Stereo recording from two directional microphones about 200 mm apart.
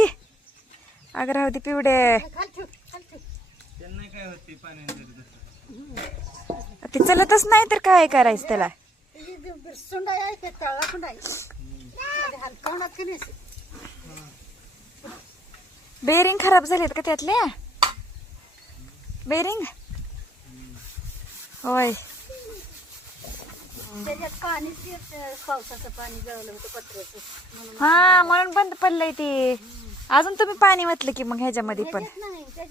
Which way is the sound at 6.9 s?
15° left (ahead or behind).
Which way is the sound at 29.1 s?
Centre (ahead or behind).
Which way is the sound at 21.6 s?
15° left (ahead or behind).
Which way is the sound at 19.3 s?
15° left (ahead or behind).